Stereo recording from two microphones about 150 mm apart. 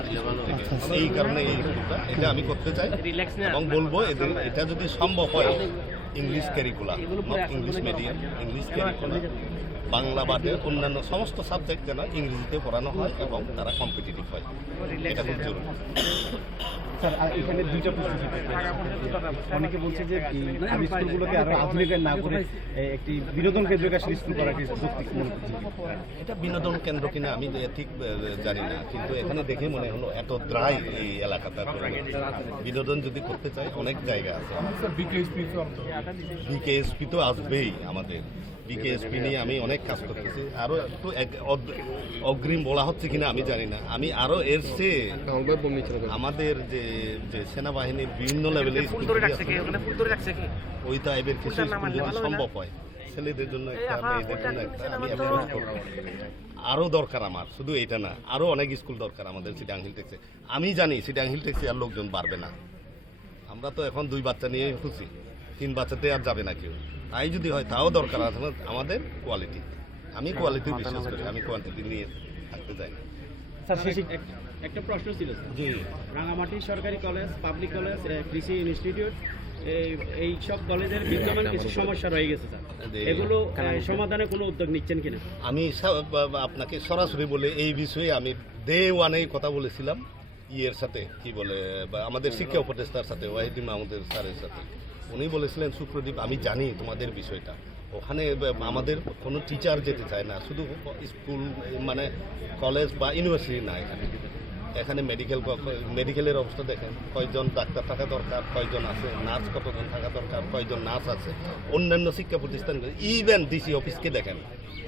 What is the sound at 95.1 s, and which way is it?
Speech, 35° right (ahead or behind).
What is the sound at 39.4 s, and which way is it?
A man's voice, 45° right (ahead or behind).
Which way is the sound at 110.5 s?
10° right (ahead or behind).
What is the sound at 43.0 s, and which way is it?
A man's voice, 45° right (ahead or behind).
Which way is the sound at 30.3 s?
35° right (ahead or behind).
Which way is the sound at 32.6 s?
45° right (ahead or behind).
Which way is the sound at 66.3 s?
35° right (ahead or behind).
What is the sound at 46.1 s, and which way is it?
Speech, 40° right (ahead or behind).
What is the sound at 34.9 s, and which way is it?
Speech, 15° right (ahead or behind).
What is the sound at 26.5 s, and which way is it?
A man's voice, 40° right (ahead or behind).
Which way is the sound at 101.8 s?
40° right (ahead or behind).